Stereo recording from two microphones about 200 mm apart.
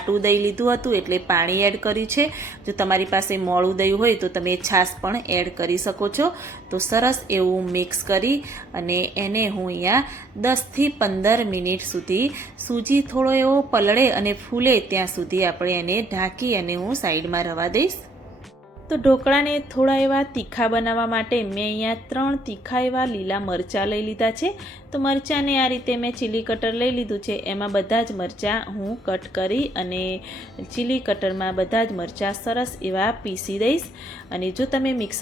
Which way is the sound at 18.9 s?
Centre (ahead or behind).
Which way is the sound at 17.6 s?
15° right (ahead or behind).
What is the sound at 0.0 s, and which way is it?
A woman's voice, 15° right (ahead or behind).